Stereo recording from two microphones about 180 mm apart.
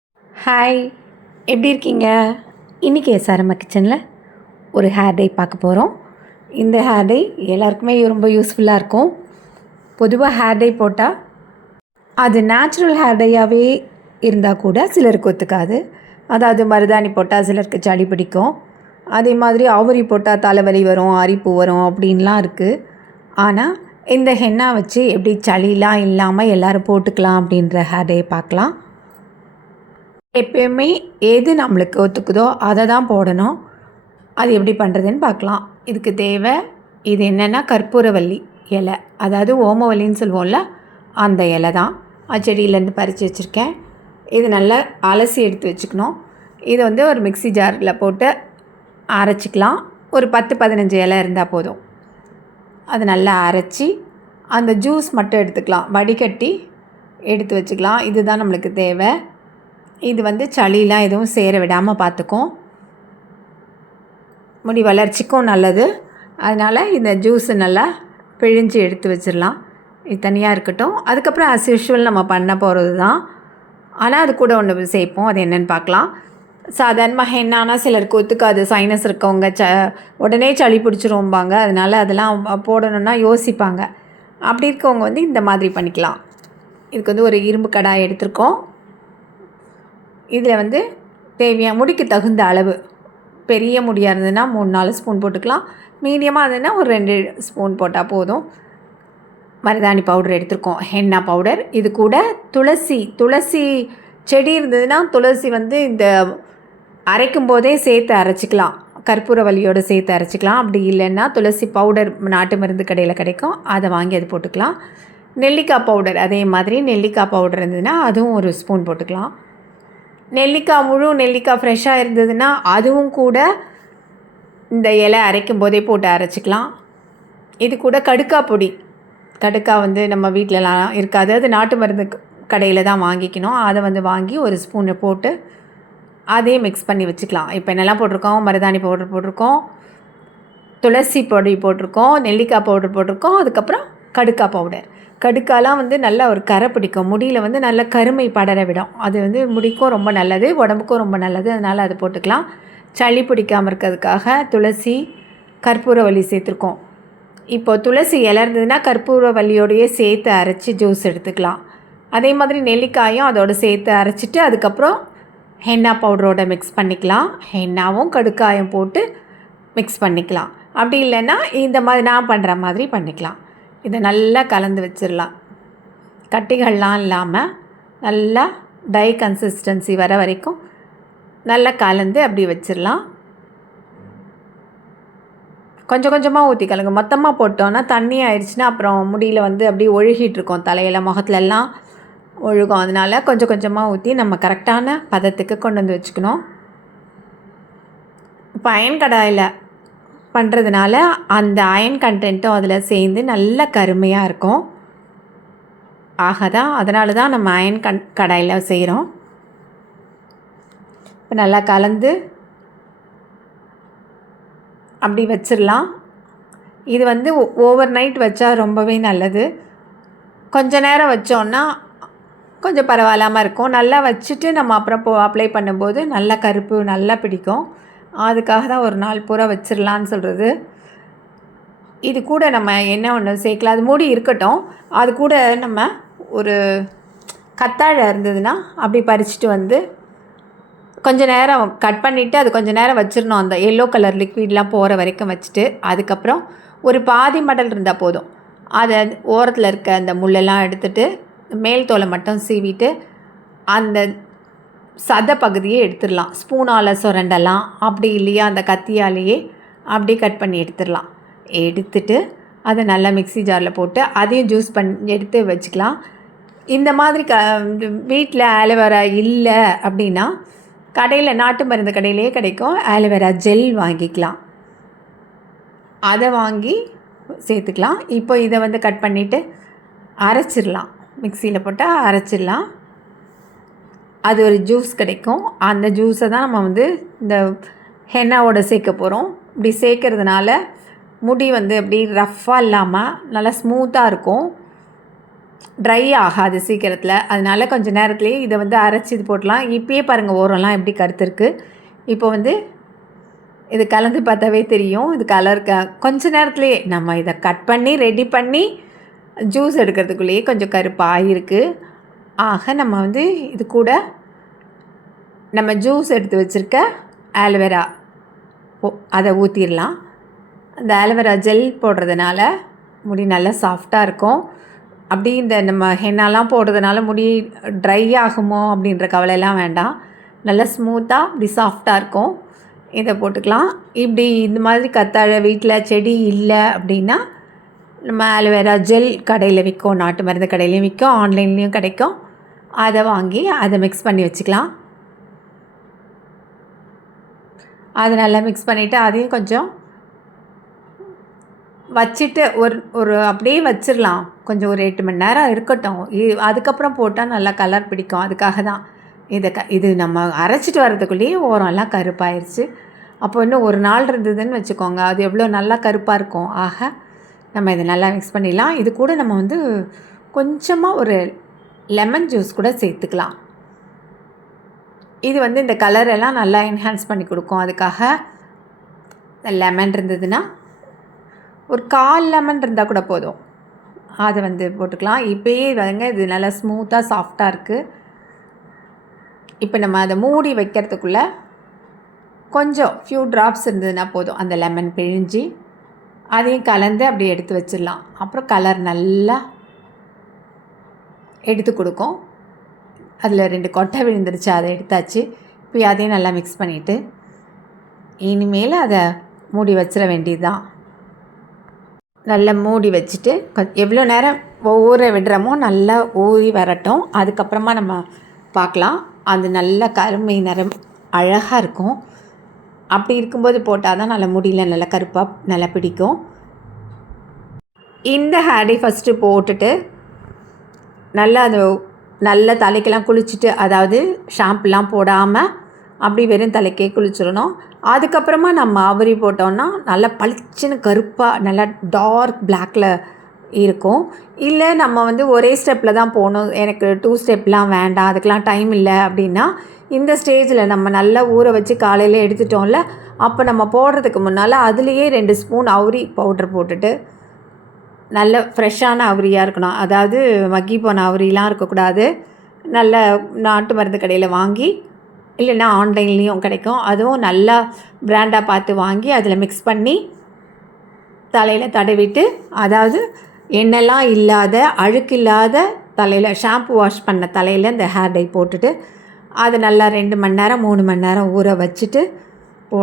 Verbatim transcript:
Hi, எப்படி இருக்கீங்க? இன்றைக்கி எஸ்ஆர்எம் கிச்சனில் ஒரு ஹேர் டை பார்க்க போகிறோம். இந்த ஹேர் டை எல்லாருக்குமே ரொம்ப யூஸ்ஃபுல்லாக இருக்கும். பொதுவாக ஹேர் டை போட்டால் அது நேச்சுரல் ஹேர் டையாகவே இருந்தால் கூட சிலருக்கு ஒத்துக்காது. அதாவது மருதாணி போட்டால் சிலருக்கு சளி பிடிக்கும், அதே மாதிரி ஆவரி போட்டால் தலைவலி வரும், அரிப்பு வரும் அப்படின்லாம் இருக்குது. ஆனால் இந்த ஹென்னா வச்சு எப்படி சளிலாம் இல்லாமல் எல்லோரும் போட்டுக்கலாம் அப்படின்ற ஹேர் டை பார்க்கலாம். எப்பயுமே எது நம்மளுக்கு ஒத்துக்குதோ அதை தான் போடணும். அது எப்படி பண்ணுறதுன்னு பார்க்கலாம். இதுக்கு தேவை இது என்னென்னா கற்பூரவல்லி இலை, அதாவது ஓமவல்லின்னு சொல்லுவோம்ல, அந்த இலை தான் செடியிலேருந்து பறித்து வச்சுருக்கேன். இது நல்லா அலசி எடுத்து வச்சுக்கணும். இது வந்து ஒரு மிக்சி ஜாரில் போட்டு அரைச்சிக்கலாம். ஒரு பத்து பதினஞ்சு இலை இருந்தால் போதும். அது நல்லா அரைச்சி அந்த ஜூஸ் மட்டும் எடுத்துக்கலாம், வடிகட்டி எடுத்து வச்சுக்கலாம். இதுதான் நம்மளுக்கு தேவை. இது வந்து சளிலாம் எதுவும் சேர விடாமல் பார்த்துக்கும், முடி வளர்ச்சிக்கும் நல்லது. அதனால் இந்த ஜூஸை நல்லா பிழிஞ்சு எடுத்து வச்சிடலாம். இது தனியாக இருக்கட்டும். அதுக்கப்புறம் ஆஸ் யூஷுவல் நம்ம பண்ண போகிறது தான். ஆனால் அது கூட ஒன்று சேர்ப்போம், அது என்னென்னு பார்க்கலாம். சாதாரணமாக ஹென்னானா சிலருக்கு ஒத்துக்காது. சைனஸ் இருக்கவங்க ச உடனே சளி பிடிச்சிருவாங்க. அதனால் அதெல்லாம் போடணுன்னா யோசிப்பாங்க. அப்படி இருக்கவங்க வந்து இந்த மாதிரி பண்ணிக்கலாம். இதுக்கு வந்து ஒரு இரும்பு கடாய் எடுத்திருக்கோம். இதில் வந்து தேவையான முடிக்கு தகுந்த அளவு, பெரிய முடியாக இருந்ததுன்னா மூணு நாலு ஸ்பூன் போட்டுக்கலாம். மீடியமாக இருந்ததுன்னா ஒரு ரெண்டு ஸ்பூன் போட்டால் போதும். மருதாணி பவுடர் எடுத்துருக்கோம், ஹென்னா பவுடர். இது கூட துளசி துளசி செடி இருந்ததுன்னா துளசி வந்து இந்த அரைக்கும் போதே சேர்த்து அரைச்சிக்கலாம், கற்பூரவல்லியோடு சேர்த்து அரைச்சிக்கலாம். அப்படி இல்லைன்னா துளசி பவுடர் நாட்டு மருந்து கடையில் கிடைக்கும், அதை வாங்கி அது போட்டுக்கலாம். நெல்லிக்காய் பவுடர் அதே மாதிரி நெல்லிக்காய் பவுடர் இருந்ததுன்னா அதுவும் ஒரு ஸ்பூன் போட்டுக்கலாம். நெல்லிக்காய் முழு நெல்லிக்காய் ஃப்ரெஷ்ஷாக இருந்ததுன்னா அதுவும் கூட இந்த இலை அரைக்கும் போதே போட்டு அரைச்சிக்கலாம். இது கூட கடுக்காய் பொடி, கடுக்காய் வந்து நம்ம வீட்டிலலாம் இருக்காது, அது நாட்டு மருந்து கடையில் தான் வாங்கிக்கணும். அதை வந்து வாங்கி ஒரு ஸ்பூனை போட்டு அதே மிக்ஸ் பண்ணி வச்சுக்கலாம். இப்போ என்னெல்லாம் போட்டிருக்கோம், மருதாணி பவுடர் போட்டிருக்கோம், துளசி பொடி போட்டிருக்கோம், நெல்லிக்காய் பவுடர் போட்டிருக்கோம், அதுக்கப்புறம் கடுக்காய் பவுடர். கடுக்காலாம் வந்து நல்லா ஒரு கரை பிடிக்கும், முடியில் வந்து நல்ல கருமை படர விடும். அது வந்து முடிக்கும் ரொம்ப நல்லது, உடம்புக்கும் ரொம்ப நல்லது. அதனால் அது போட்டுக்கலாம். சளி பிடிக்காமல் இருக்கிறதுக்காக துளசி கற்பூரவல்லி சேர்த்துருக்கோம். இப்போ துளசி இலை இருந்ததுன்னா கற்பூரவல்லியோடையே சேர்த்து அரைச்சி ஜூஸ் எடுத்துக்கலாம். அதே மாதிரி நெல்லிக்காயும் அதோடு சேர்த்து அரைச்சிட்டு அதுக்கப்புறம் ஹென்னா பவுடரோட மிக்ஸ் பண்ணிக்கலாம். ஹென்னாவும் கடுக்காயும் போட்டு மிக்ஸ் பண்ணிக்கலாம். அப்படி இல்லைன்னா இந்த மாதிரி நான் பண்ணுற மாதிரி பண்ணிக்கலாம். இதை நல்லா கலந்து வச்சிடலாம். கட்டிகள்லாம் இல்லாமல் நல்லா டை கன்சிஸ்டன்சி வர வரைக்கும் நல்லா கலந்து அப்படி வச்சிடலாம். கொஞ்சம் கொஞ்சமாக ஊற்றி கலங்க. மொத்தமாக போட்டோன்னா தண்ணி ஆயிடுச்சுன்னா அப்புறம் முடியில் வந்து அப்படி ஒழுகிட்டுருக்கோம், தலையில் முகத்துலலாம் ஒழுகும். அதனால் கொஞ்சம் கொஞ்சமாக ஊற்றி நம்ம கரெக்டான பதத்துக்கு கொண்டு வந்து வச்சுக்கணும். இப்போ அயன் கடாயில் பண்ணுறதுனால அந்த அயன் கண்டென்ட்டும் அதில் சேர்ந்து நல்ல கருமையாக இருக்கும். ஆக தான் அதனால தான் நம்ம அயன் கண் கடாயில் செய்கிறோம். இப்போ நல்லா கலந்து அப்படி வச்சிடலாம். இது வந்து ஓவர் நைட் வச்சா ரொம்பவே நல்லது. கொஞ்ச நேரம் வச்சோன்னா கொஞ்சம் பரவாயில்லாமல் இருக்கும். நல்லா வச்சுட்டு நம்ம அப்புறம் போ அப்ளை பண்ணும்போது நல்லா கருப்பு நல்லா பிடிக்கும். அதுக்காக தான் ஒரு நாள் பூரா வச்சிடலான்னு சொல்கிறது. இது கூட நம்ம என்ன ஒன்று சேர்க்கலாம், அது மூடி இருக்கட்டும். அது கூட நம்ம ஒரு கத்தாழை இருந்ததுன்னா அப்படி பறிச்சுட்டு வந்து கொஞ்சம் நேரம் கட் பண்ணிவிட்டு அது கொஞ்சம் நேரம் வச்சிடணும். அந்த எல்லோ கலர் லிக்விட்லாம் போகிற வரைக்கும் வச்சுட்டு அதுக்கப்புறம் ஒரு பாதி மடல் இருந்தால் போதும். அதை ஓரத்தில் இருக்க அந்த முள்ளெல்லாம் எடுத்துகிட்டு மேல் தோலை மட்டும் சீவிட்டு அந்த சதை பகுதியை எடுத்துடலாம். ஸ்பூனால் சுரண்டலாம், அப்படி இல்லையா அந்த கத்தியாலேயே அப்படி கட் பண்ணி எடுத்துடலாம். எடுத்துட்டு அதை நல்லா மிக்ஸி ஜாரில் போட்டு அதையும் ஜூஸ் பண்ணி எடுத்து வச்சுக்கலாம். இந்த மாதிரி க வீட்டில் ஆலோவேரா இல்லை அப்படின்னா கடையில் நாட்டு மருந்து கடையிலே கிடைக்கும், ஆலோவேரா ஜெல் வாங்கிக்கலாம். அதை வாங்கி சேர்த்துக்கலாம். இப்போ இதை வந்து கட் பண்ணிவிட்டு அரைச்சிடலாம், மிக்சியில் போட்டு அரைச்சிடலாம். அது ஒரு ஜூஸ் கிடைக்கும். அந்த ஜூஸை தான் நம்ம வந்து இந்த ஹென்னாவோட சேர்க்க போகிறோம். இப்படி சேர்க்கறதுனால முடி வந்து அப்படி ரஃப்பாக இல்லாமல் நல்லா ஸ்மூத்தாக இருக்கும், ட்ரை ஆகாது சீக்கிரத்தில். அதனால் கொஞ்சம் நேரத்துலேயே இதை வந்து அரைச்சி இது போடலாம். இப்போயே பாருங்கள் ஓரம்லாம் எப்படி கருத்துருக்கு. இப்போ வந்து இது கலந்து பார்த்தாவே தெரியும், இது கலர் க கொஞ்சம் நேரத்துலேயே நம்ம இதை கட் பண்ணி ரெடி பண்ணி ஜூஸ் எடுக்கிறதுக்குள்ளேயே கொஞ்சம் கருப்பாக இருக்குது. ஆக நம்ம வந்து இது கூட நம்ம ஜூஸ் எடுத்து வச்சுருக்க ஆலோவேரா அதை ஊற்றிடலாம். அந்த ஆலோவேரா ஜெல் போடுறதுனால முடி நல்லா சாஃப்டாக இருக்கும். அப்படி இந்த நம்ம ஹென்னாலாம் போடுறதுனால முடி ட்ரை ஆகுமோ அப்படின்ற கவலையெல்லாம் வேண்டாம், நல்லா ஸ்மூத்தாக இப்படி சாஃப்டாக இருக்கும். இதை போட்டுக்கலாம். இப்படி இந்த மாதிரி கத்தாழை வீட்டில் செடி இல்லை அப்படின்னா நம்ம ஆலோவேரா ஜெல் கடையில் விற்கும், நாட்டு மருந்து கடையிலையும் விற்கும், ஆன்லைன்லேயும் கிடைக்கும். அதை வாங்கி அதை மிக்ஸ் பண்ணி வச்சுக்கலாம். அதை நல்லா மிக்ஸ் பண்ணிவிட்டு அதையும் கொஞ்சம் வச்சுட்டு ஒரு ஒரு அப்படியே வச்சிடலாம். கொஞ்சம் ஒரு எட்டு மணி நேரம் இருக்கட்டும். அதுக்கப்புறம் போட்டால் நல்லா கலர் பிடிக்கும். அதுக்காக தான் இதை க இது நம்ம அரைச்சிட்டு வர்றதுக்குள்ளேயே ஓரம்லாம் கருப்பாயிருச்சு. அப்போ இன்னும் ஒரு நாள் இருந்ததுன்னு வச்சுக்கோங்க, அது எவ்வளோ நல்லா கருப்பாக இருக்கும். ஆக நம்ம இதை நல்லா மிக்ஸ் பண்ணிடலாம். இது கூட நம்ம வந்து கொஞ்சமாக ஒரு லெமன் ஜூஸ் கூட சேர்த்துக்கலாம். இது வந்து இந்த கலரெல்லாம் நல்லா என்ஹான்ஸ் பண்ணி கொடுக்கும். அதுக்காக லெமன் இருந்ததுன்னா ஒரு கால் லெமன் இருந்தால் கூட போதும், அதை வந்து போட்டுக்கலாம். இப்போயே வந்து இது நல்லா ஸ்மூத்தாக சாஃப்டாக இருக்குது. இப்போ நம்ம அதை மூடி வைக்கிறதுக்குள்ளே கொஞ்சம் ஃபியூ ட்ராப்ஸ் இருந்ததுன்னா போதும், அந்த லெமன் பிழிஞ்சி அதையும் கலந்து அப்படியே எடுத்து வச்சிடலாம். அப்புறம் கலர் நல்லா எடுத்து கொடுக்கும். அதில் ரெண்டு கொட்டை விழுந்துருச்சு, அதை எடுத்தாச்சு. இப்போ அதையும் நல்லா மிக்ஸ் பண்ணிவிட்டு இனிமேல் அதை மூடி வச்சிட வேண்டியது தான். நல்லா மூடி வச்சுட்டு எவ்வளோ நேரம் ஊற விடுறோமோ நல்லா ஊறி வரட்டும். அதுக்கப்புறமா நம்ம பார்க்கலாம். அது நல்ல கருமை நிறம் அழகாக இருக்கும். அப்படி இருக்கும்போது போட்டால் தான் நல்லா முடியல நல்லா கருப்பாக நல்லா பிடிக்கும். இந்த ஹேடை ஃபஸ்ட்டு போட்டுட்டு நல்லா அது நல்ல தலைக்கெல்லாம் குளிச்சுட்டு, அதாவது ஷாம்புலாம் போடாமல் அப்படி வெறும் தலைக்கே குளிச்சிடணும். அதுக்கப்புறமா நம்ம ஆவரி போட்டோன்னா நல்லா பளிச்சுன்னு கருப்பாக நல்லா டார்க் பிளாக்கில் இருக்கும். இல்லை நம்ம வந்து ஒரே ஸ்டெப்பில் தான் போகணும், எனக்கு டூ ஸ்டெப்லாம் வேண்டாம், அதுக்கெலாம் டைம் இல்லை அப்படின்னா இந்த ஸ்டேஜில் நம்ம நல்லா ஊற வச்சு காலையில் எடுத்துட்டோம்ல, அப்போ நம்ம போடுறதுக்கு முன்னால் அதுலேயே ரெண்டு ஸ்பூன் அவுரி பவுட்ரு போட்டுட்டு, நல்ல ஃப்ரெஷ்ஷான அவுரியாக இருக்கணும், அதாவது மக்கி போன அவுரிலாம் இருக்கக்கூடாது. நல்ல நாட்டு மருந்து கடையில் வாங்கி, இல்லைன்னா ஆன்லைன்லேயும் கிடைக்கும், அதுவும் நல்லா பிராண்டாக பார்த்து வாங்கி அதில் மிக்ஸ் பண்ணி தலையில் தடவிட்டு, அதாவது எண்ணெய்லாம் இல்லாத அழுக்கு இல்லாத தலையில் ஷாம்பு வாஷ் பண்ண தலையில் இந்த ஹேர் டை போட்டுட்டு அதை நல்லா ரெண்டு மணி நேரம் மூணு மணி நேரம் ஊற வச்சுட்டு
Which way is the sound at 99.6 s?
15° right (ahead or behind).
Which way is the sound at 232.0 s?
15° right (ahead or behind).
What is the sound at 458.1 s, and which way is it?
A woman's voice, 10° right (ahead or behind).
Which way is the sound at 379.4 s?
15° right (ahead or behind).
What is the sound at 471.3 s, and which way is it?
A woman's voice, 15° right (ahead or behind).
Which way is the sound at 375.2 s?
15° right (ahead or behind).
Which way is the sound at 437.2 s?
15° right (ahead or behind).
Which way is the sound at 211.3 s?
20° right (ahead or behind).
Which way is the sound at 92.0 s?
15° right (ahead or behind).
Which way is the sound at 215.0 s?
15° right (ahead or behind).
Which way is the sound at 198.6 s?
10° right (ahead or behind).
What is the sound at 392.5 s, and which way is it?
A woman's voice, 15° right (ahead or behind).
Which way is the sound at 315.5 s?
10° right (ahead or behind).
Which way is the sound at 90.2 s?
15° right (ahead or behind).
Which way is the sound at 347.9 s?
20° right (ahead or behind).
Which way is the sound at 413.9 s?
20° right (ahead or behind).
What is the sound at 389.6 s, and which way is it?
A woman's voice, 20° right (ahead or behind).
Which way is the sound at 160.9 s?
10° right (ahead or behind).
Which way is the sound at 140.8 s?
10° right (ahead or behind).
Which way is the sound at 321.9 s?
15° right (ahead or behind).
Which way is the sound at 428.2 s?
10° right (ahead or behind).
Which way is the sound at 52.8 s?
15° right (ahead or behind).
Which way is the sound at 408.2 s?
15° right (ahead or behind).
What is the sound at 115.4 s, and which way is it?
A woman's voice, 10° right (ahead or behind).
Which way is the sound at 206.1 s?
10° right (ahead or behind).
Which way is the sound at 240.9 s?
5° right (ahead or behind).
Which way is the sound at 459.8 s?
10° right (ahead or behind).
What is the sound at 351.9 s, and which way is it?
A woman's voice, 15° right (ahead or behind).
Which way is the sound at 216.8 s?
10° right (ahead or behind).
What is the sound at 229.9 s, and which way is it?
A woman's voice, 10° right (ahead or behind).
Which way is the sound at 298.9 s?
10° right (ahead or behind).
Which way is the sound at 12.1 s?
15° right (ahead or behind).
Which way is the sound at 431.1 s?
10° right (ahead or behind).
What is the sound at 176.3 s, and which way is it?
A woman's voice, 10° right (ahead or behind).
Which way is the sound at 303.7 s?
10° right (ahead or behind).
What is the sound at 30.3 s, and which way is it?
A woman's voice, 20° right (ahead or behind).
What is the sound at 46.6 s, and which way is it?
A woman's voice, 10° right (ahead or behind).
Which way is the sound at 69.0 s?
15° right (ahead or behind).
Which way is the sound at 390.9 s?
20° right (ahead or behind).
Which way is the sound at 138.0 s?
10° right (ahead or behind).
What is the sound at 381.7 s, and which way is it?
A woman's voice, 15° right (ahead or behind).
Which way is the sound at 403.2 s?
20° right (ahead or behind).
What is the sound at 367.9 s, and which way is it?
A woman's voice, 15° right (ahead or behind).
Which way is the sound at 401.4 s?
20° right (ahead or behind).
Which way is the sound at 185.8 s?
10° right (ahead or behind).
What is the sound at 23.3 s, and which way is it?
A woman's voice, 20° right (ahead or behind).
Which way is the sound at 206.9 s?
10° right (ahead or behind).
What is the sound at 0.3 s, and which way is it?
A woman's voice, 15° right (ahead or behind).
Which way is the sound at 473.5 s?
25° right (ahead or behind).